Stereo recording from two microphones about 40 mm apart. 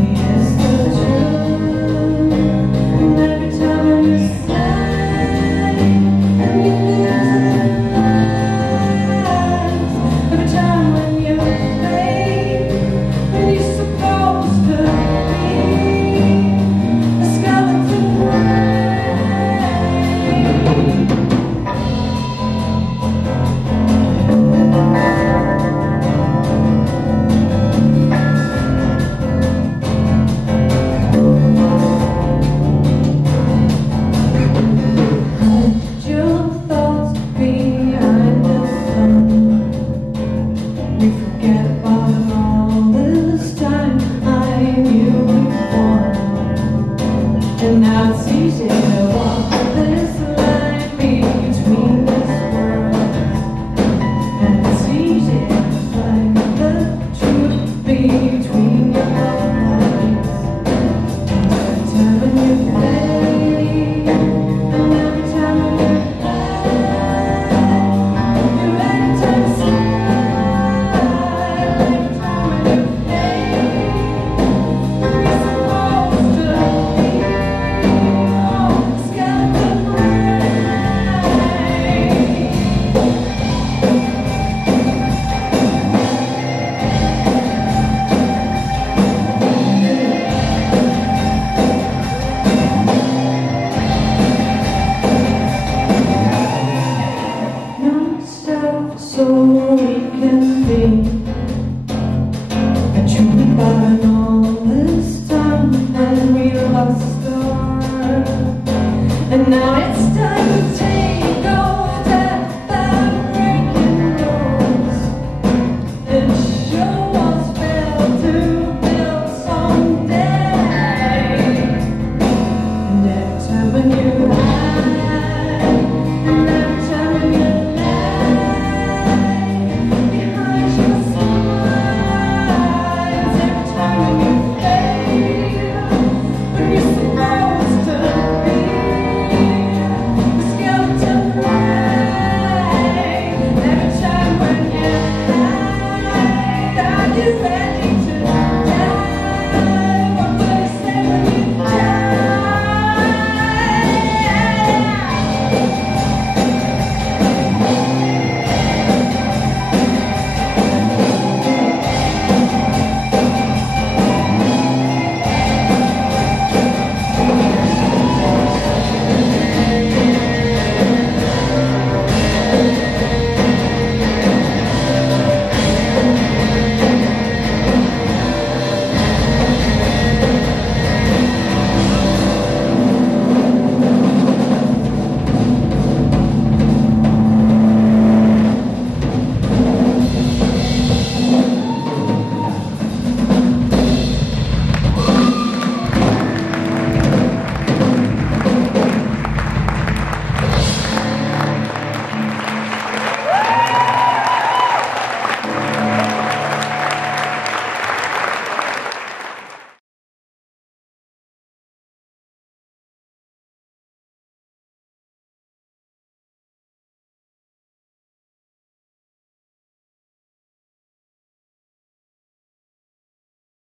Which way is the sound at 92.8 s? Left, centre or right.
Right.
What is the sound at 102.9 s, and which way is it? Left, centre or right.
Music, right.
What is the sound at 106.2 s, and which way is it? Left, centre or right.
Music, right.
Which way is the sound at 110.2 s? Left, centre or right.
Right.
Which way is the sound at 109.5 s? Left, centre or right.
Right.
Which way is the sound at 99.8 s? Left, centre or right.
Right.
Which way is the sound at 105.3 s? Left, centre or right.
Right.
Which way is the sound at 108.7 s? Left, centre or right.
Right.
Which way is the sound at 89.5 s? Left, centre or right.
Right.